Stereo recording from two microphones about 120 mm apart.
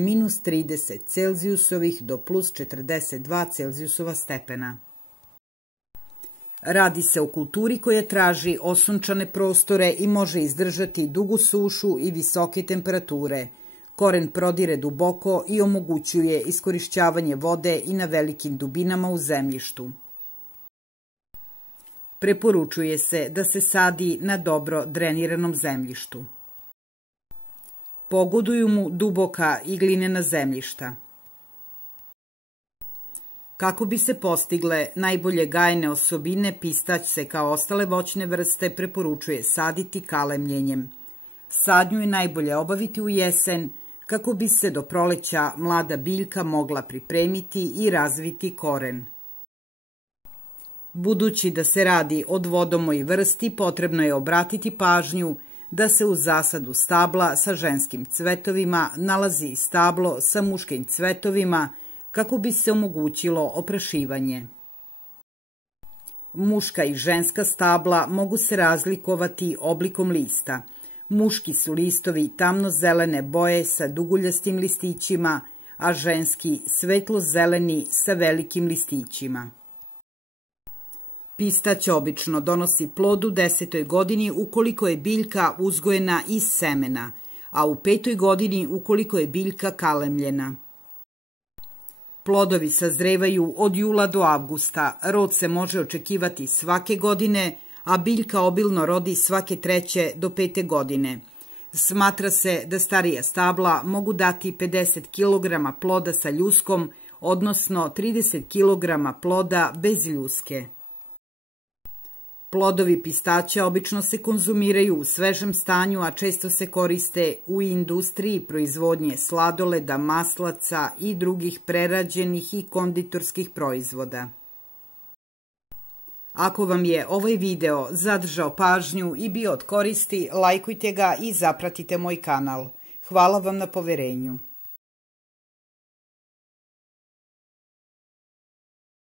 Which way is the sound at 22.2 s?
10° left (ahead or behind).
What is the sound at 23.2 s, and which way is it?
Speech, 15° left (ahead or behind).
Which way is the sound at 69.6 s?
15° left (ahead or behind).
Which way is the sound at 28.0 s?
10° left (ahead or behind).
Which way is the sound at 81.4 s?
15° left (ahead or behind).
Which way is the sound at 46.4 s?
20° left (ahead or behind).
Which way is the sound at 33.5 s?
10° left (ahead or behind).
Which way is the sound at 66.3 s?
15° left (ahead or behind).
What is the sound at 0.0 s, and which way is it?
Speech, 25° left (ahead or behind).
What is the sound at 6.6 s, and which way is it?
Speech, 15° left (ahead or behind).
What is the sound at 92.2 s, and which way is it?
Speech, 10° left (ahead or behind).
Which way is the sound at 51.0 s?
10° left (ahead or behind).